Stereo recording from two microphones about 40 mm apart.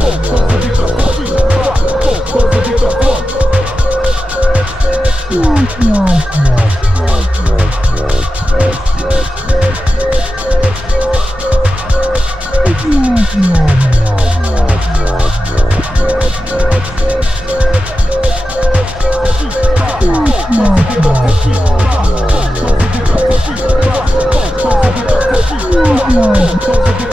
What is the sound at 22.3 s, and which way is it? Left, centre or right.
Music, right.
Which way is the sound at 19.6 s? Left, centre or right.
Right.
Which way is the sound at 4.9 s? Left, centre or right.
Right.